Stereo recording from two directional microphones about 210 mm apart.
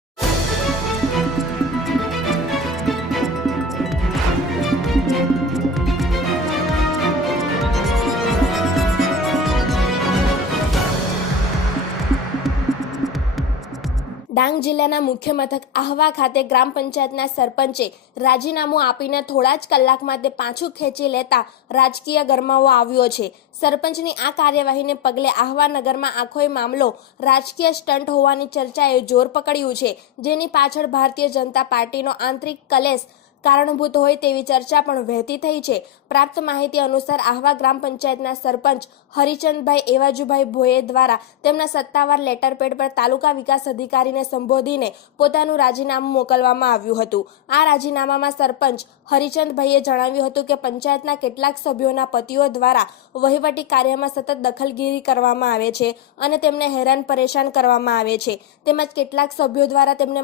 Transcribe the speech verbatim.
ડાંગ જિલ્લાના મુખ્ય મથક આહવા ખાતે ગ્રામ પંચાયતના સરપંચે રાજીનામું આપીને થોડા જ કલાકમાં તે પાછું ખેંચી લેતા રાજકીય ગરમાવો આવ્યો છે. સરપંચની આ કાર્યવાહીને પગલે આહવા નગરમાં આખો મામલો રાજકીય સ્ટન્ટ હોવાની ચર્ચાએ જોર પકડ્યું છે, જેની પાછળ ભારતીય જનતા પાર્ટીનો આંતરિક કલેશ કારણભૂત હોય તેવી ચર્ચા પણ વહેતી થઈ છે. પ્રાપ્ત માહિતી અનુસાર આહવા ગ્રામ પંચાયતના સરપંચ હરિચંદભાઈ એવાજુભાઈ ભોયે દ્વારા તેમના સત્તાવાર લેટરપેડ પર તાલુકા વિકાસ અધિકારીને સંબોધીને પોતાનું રાજીનામું મોકલવામાં આવ્યું હતું. આ રાજીનામામાં સરપંચ હરિચંદભાઈએ જણાવ્યું હતું કે પંચાયતના કેટલાક સભ્યોના પતિઓ દ્વારા વહીવટી કાર્યમાં સતત દખલગીરી કરવામાં આવે છે અને તેમને હેરાન પરેશાન કરવામાં આવે છે. તેમજ કેટલાક સભ્યો દ્વારા તેમને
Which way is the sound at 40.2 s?
50° left (ahead or behind).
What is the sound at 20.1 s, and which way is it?
A woman's voice, 50° left (ahead or behind).